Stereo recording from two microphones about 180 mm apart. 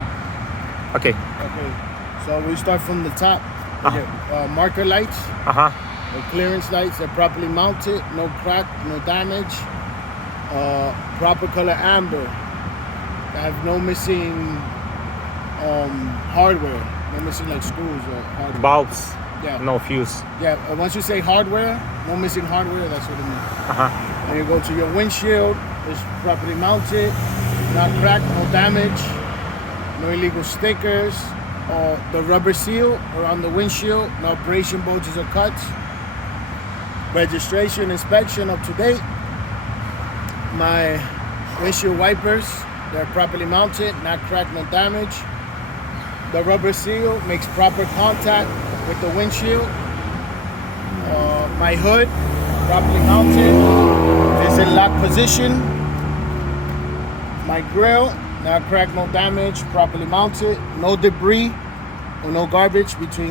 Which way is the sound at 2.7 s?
50° left (ahead or behind).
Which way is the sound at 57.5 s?
40° left (ahead or behind).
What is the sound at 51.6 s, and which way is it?
Speech, 50° left (ahead or behind).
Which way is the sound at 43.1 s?
55° left (ahead or behind).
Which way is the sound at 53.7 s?
15° left (ahead or behind).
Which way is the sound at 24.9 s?
55° left (ahead or behind).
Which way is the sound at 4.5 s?
50° left (ahead or behind).